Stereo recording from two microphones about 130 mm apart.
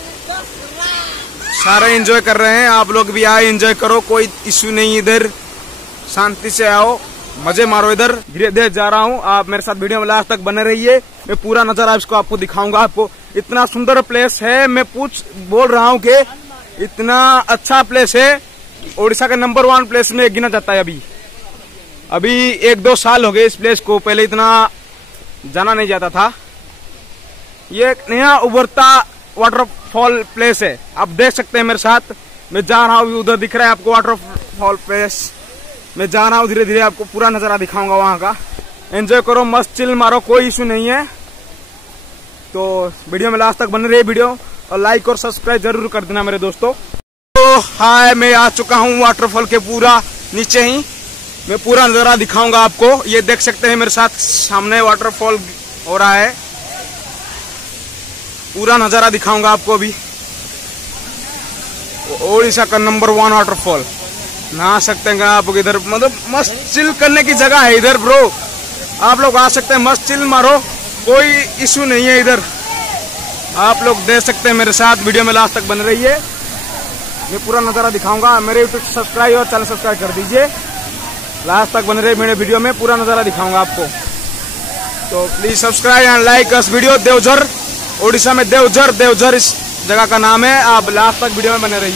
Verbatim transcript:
सारे एंजॉय कर रहे हैं, आप लोग भी आए एंजॉय करो, कोई इश्यू नहीं, इधर शांति से आओ, मजे मारो। इधर धीरे धीरे जा रहा हूँ, आप मेरे साथ वीडियो में लास्ट तक बने रहिए, मैं पूरा नजारा इसको आपको दिखाऊंगा। आपको इतना सुंदर प्लेस है, मैं पूछ बोल रहा हूँ कि इतना अच्छा प्लेस है, ओडिशा का नंबर वन प्लेस में गिना जाता है। अभी अभी एक दो साल हो गए इस प्लेस को, पहले इतना जाना नहीं जाता था। ये एक नया उभरता वाटरफॉल प्लेस है, आप देख सकते हैं मेरे साथ, मैं जा रहा हूँ, उधर दिख रहा है आपको वाटरफॉल प्लेस, मैं जा रहा हूँ धीरे धीरे, आपको पूरा नजारा दिखाऊंगा वहां का। एंजॉय करो, मस्त चिल मारो, कोई इशू नहीं है। तो वीडियो में लास्ट तक बने रहिए, वीडियो और लाइक और सब्सक्राइब जरूर कर देना मेरे दोस्तों। तो हाय, मैं आ चुका हूँ वाटरफॉल के पूरा नीचे ही, मैं पूरा नजारा दिखाऊंगा आपको। ये देख सकते हैं मेरे साथ सामने वाटरफॉल हो रहा है, पूरा नजारा दिखाऊंगा आपको अभी। ओडिशा का नंबर वन वाटरफॉल, नहा सकते हैं आप इधर, मतलब मस्त चिल करने की जगह है इधर ब्रो, आप लोग आ सकते हैं, मस्त चिल मारो, कोई इशू नहीं है इधर। आप लोग देख सकते हैं मेरे साथ, वीडियो में लास्ट तक बन रही है, मैं पूरा नजारा दिखाऊंगा। मेरे यूट्यूब सब्सक्राइब और चैनल सब्सक्राइब कर दीजिए, लास्ट तक बन रहे मेरे वीडियो में पूरा नजारा दिखाऊंगा आपको। तो please subscribe and like us video. Devjhar, Odisha में देवझर, देवझर इस जगह का नाम है, आप लास्ट तक वीडियो में बने रहिए।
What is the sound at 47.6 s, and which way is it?
Speech, centre (ahead or behind).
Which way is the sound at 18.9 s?
15° right (ahead or behind).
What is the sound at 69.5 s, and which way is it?
Speech, 25° right (ahead or behind).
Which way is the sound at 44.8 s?
20° right (ahead or behind).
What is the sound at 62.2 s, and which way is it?
Speech, 25° right (ahead or behind).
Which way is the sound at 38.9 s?
5° right (ahead or behind).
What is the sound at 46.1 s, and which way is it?
Speech, 10° right (ahead or behind).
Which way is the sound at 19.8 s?
15° right (ahead or behind).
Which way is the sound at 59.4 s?
20° right (ahead or behind).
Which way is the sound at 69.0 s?
20° right (ahead or behind).